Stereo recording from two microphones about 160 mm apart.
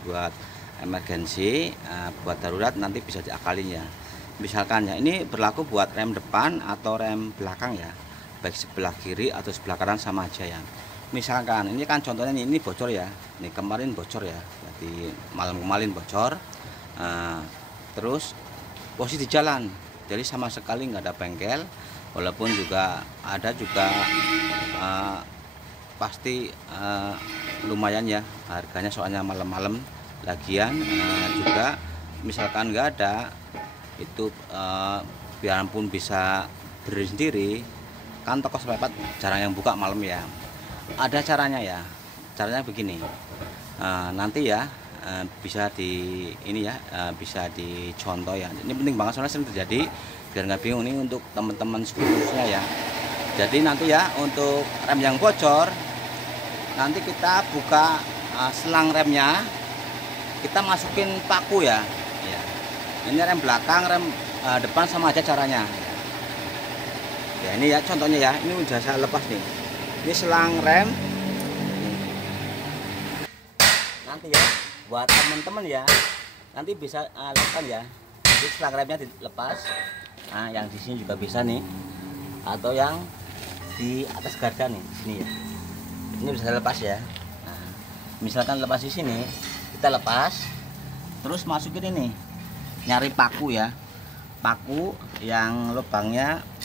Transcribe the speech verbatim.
buat emergensi, uh, buat darurat nanti bisa diakalin ya. Misalkan ya, ini berlaku buat rem depan atau rem belakang ya, baik sebelah kiri atau sebelah kanan sama aja ya. Misalkan ini kan contohnya ini, ini bocor ya, ini kemarin bocor ya, jadi malam kemarin bocor. Uh, terus posisi jalan, jadi sama sekali nggak ada bengkel, walaupun juga ada juga uh, pasti uh, lumayan ya harganya, soalnya malam-malam. Lagian uh, juga misalkan nggak ada itu, uh, biarpun bisa berdiri sendiri, kan toko spare part jarang yang buka malam ya. Ada caranya ya, caranya begini, uh, nanti ya uh, bisa di ini ya, uh, bisa dicontoh ya. Ini penting banget soalnya sering terjadi, biar nggak bingung ini untuk teman-teman seterusnya ya. Jadi nanti ya untuk rem yang bocor, nanti kita buka uh, selang remnya, kita masukin paku ya. Ya. Ini rem belakang, rem uh, depan sama aja caranya. Ya ini ya contohnya ya, ini udah saya lepas nih. Ini selang rem. Nanti ya buat teman-teman ya, nanti bisa uh, lakukan ya. Jadi selang remnya dilepas. Nah, yang di sini juga bisa nih, atau yang di atas garda nih, sini ya. Ini bisa lepas ya. Nah, misalkan lepas di sini, kita lepas, terus masukin ini, nyari paku ya, paku yang lubangnya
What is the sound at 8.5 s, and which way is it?
Speech, 5° left (ahead or behind).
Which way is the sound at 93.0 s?
5° right (ahead or behind).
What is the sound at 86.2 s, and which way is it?
A man's voice, 5° right (ahead or behind).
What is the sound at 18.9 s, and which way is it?
Speech, centre (ahead or behind).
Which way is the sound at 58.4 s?
25° right (ahead or behind).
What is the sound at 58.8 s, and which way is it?
Speech, 5° right (ahead or behind).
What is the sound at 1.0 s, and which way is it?
Speech, 5° left (ahead or behind).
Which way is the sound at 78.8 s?
15° right (ahead or behind).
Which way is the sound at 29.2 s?
15° right (ahead or behind).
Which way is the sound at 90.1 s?
5° right (ahead or behind).